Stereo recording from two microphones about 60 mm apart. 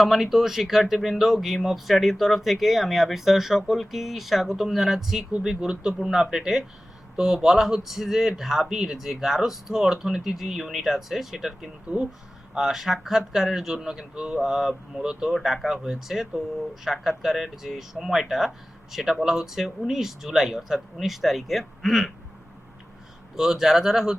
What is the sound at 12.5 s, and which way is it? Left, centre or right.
Speech, centre.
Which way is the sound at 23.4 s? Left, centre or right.
Centre.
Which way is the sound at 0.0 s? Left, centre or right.
Centre.